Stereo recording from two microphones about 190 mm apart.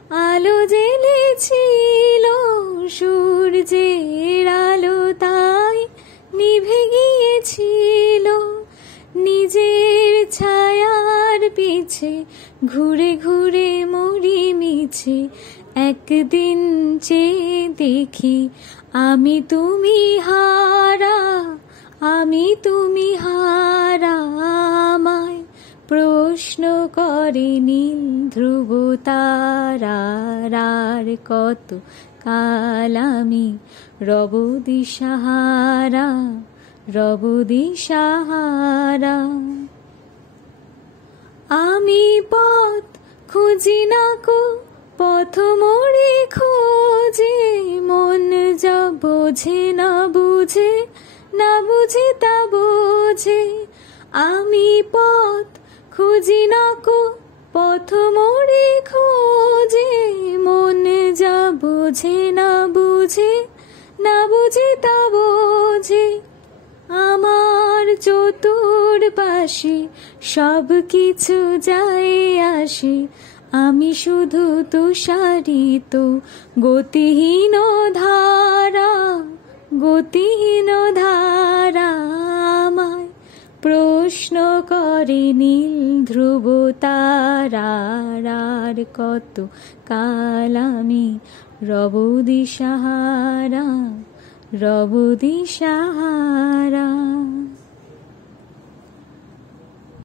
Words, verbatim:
আলো জ্বেলেছিল সূর্যের আলো, তাই নিভে গিয়েছিল। নিজের ছায়ার পিছে ঘুরে ঘুরে মরি মিছে, একদিন চেয়ে দেখি আমি তুমি হারা, আমি তুমি হারা। আমায় প্রশ্ন করে নীল ধ্রুব তারার, কত কাল আমি রব দিশাহারা, রব দিশাহারা। আমি পথ খুঁজি না কো, পথ মোড়ে খোঁজে, মন যা বোঝে না বুঝে, না বুঝে তা বোঝে। আমি পথ খুঁজি না কো, পথ মোড়ে খোঁজে, মন যা বোঝে না বুঝে, না বুঝে তা বোঝে। আমার চতুর পাশে সব কিছু যায় আসে, আমি শুধু তুষারিত গতিহীন ধারা, গতিহীন ধারা। আমায় প্রশ্ন করে নীল ধ্রুব তারার, কত কাল আমি রব দিশাহারা, রব দিশাহারা।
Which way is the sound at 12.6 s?
50° left (ahead or behind).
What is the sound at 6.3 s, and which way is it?
Music, 55° left (ahead or behind).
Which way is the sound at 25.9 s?
50° left (ahead or behind).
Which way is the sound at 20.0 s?
55° left (ahead or behind).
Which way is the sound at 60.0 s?
50° left (ahead or behind).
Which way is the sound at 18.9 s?
60° left (ahead or behind).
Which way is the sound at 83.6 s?
45° left (ahead or behind).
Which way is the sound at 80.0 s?
55° left (ahead or behind).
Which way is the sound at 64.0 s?
50° left (ahead or behind).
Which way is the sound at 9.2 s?
55° left (ahead or behind).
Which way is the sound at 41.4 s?
55° left (ahead or behind).